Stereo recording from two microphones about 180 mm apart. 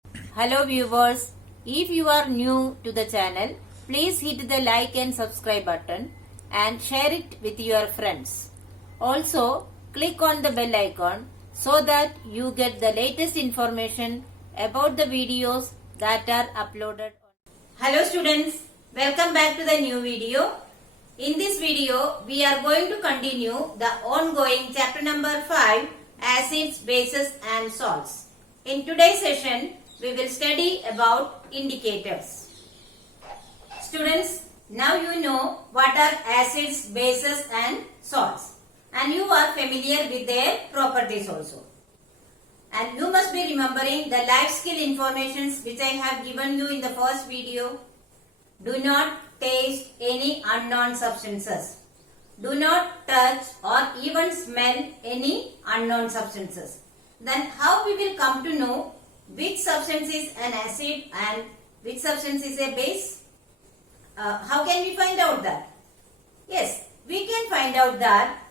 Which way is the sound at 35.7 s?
15° right (ahead or behind).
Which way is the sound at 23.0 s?
Centre (ahead or behind).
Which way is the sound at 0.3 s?
10° left (ahead or behind).